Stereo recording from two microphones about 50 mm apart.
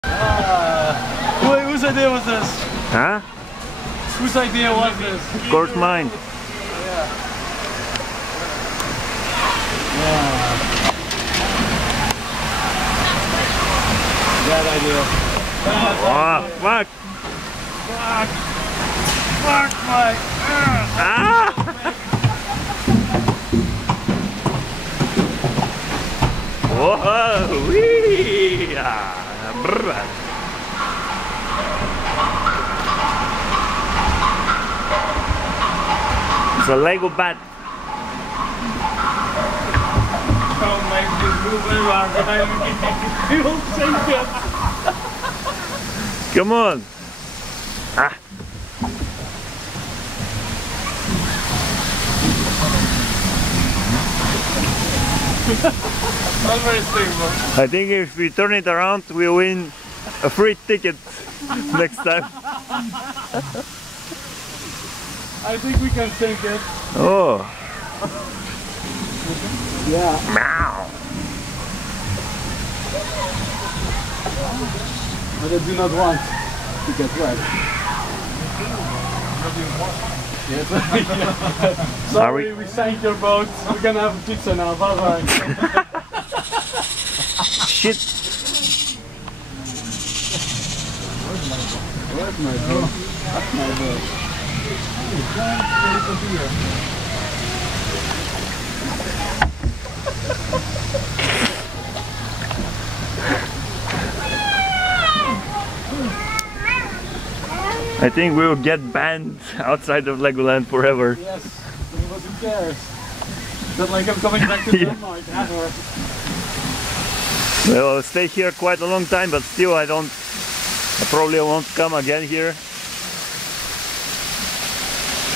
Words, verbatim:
Uh, whose idea was this? Huh? Whose idea was this? Of course mine. Yeah. Yeah. Bad idea. Bad oh, idea. Fuck! Fuck! Fuck, Mike! Ah! Whoa! Wee! Ah, brr. It's a Lego bat. Oh, Mike is moving around. He won't sink it. Come on. Ah. Not very stable. I think if we turn it around, we win a free ticket next time. I think we can sink it. Oh. Yeah. Meow. But I do not want to get wet. Yes. Sorry, we sank your boat. We're gonna have a pizza now. Bye bye. Shit. Where's my boat? That's my boat. I think we will get banned outside of Legoland forever. Yes, because who cares? Not like I'm coming back to Denmark ever. Well, I'll stay here quite a long time, but still I don't, I probably won't come again here.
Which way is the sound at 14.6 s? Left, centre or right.
Centre.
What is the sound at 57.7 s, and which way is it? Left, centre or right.
Speech, left.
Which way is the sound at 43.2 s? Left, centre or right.
Centre.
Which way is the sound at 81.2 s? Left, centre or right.
Centre.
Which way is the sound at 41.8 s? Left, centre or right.
Centre.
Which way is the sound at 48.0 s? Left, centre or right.
Right.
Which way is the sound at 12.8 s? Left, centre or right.
Centre.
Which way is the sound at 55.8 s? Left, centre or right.
Left.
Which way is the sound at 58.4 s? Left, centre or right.
Left.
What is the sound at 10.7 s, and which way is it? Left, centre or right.
Vehicle, centre.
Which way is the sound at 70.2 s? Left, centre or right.
Centre.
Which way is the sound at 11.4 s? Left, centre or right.
Centre.